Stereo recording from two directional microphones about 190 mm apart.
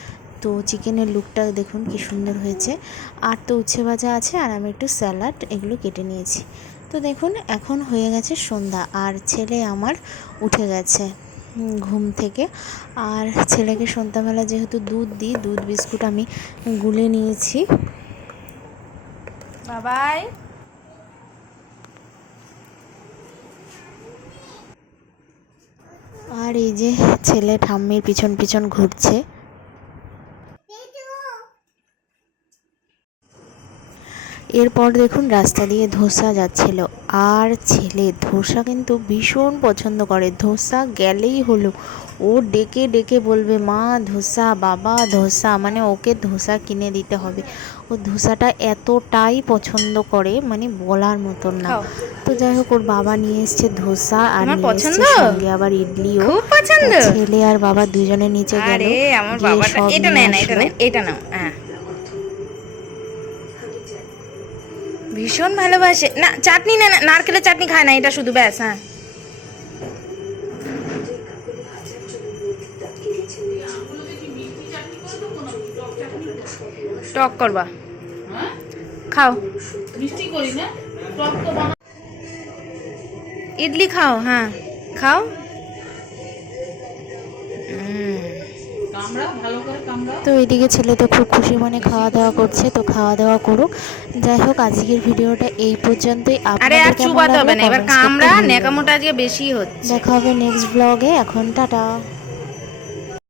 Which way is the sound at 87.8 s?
Centre (ahead or behind).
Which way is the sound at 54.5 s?
10° right (ahead or behind).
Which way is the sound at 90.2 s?
45° left (ahead or behind).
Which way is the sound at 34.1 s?
40° left (ahead or behind).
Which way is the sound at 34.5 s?
55° left (ahead or behind).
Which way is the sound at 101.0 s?
45° left (ahead or behind).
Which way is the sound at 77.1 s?
5° right (ahead or behind).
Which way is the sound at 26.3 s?
40° left (ahead or behind).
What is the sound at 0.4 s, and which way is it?
Speech, 35° left (ahead or behind).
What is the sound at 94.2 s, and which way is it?
A woman's voice, 50° left (ahead or behind).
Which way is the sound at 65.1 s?
15° right (ahead or behind).